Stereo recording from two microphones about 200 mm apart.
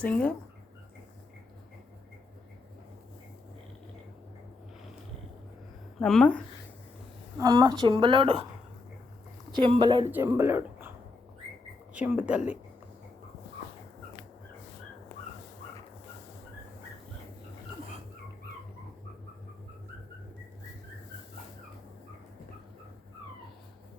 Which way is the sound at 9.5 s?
25° right (ahead or behind).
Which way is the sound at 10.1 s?
10° right (ahead or behind).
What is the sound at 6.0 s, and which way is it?
Speech, 5° left (ahead or behind).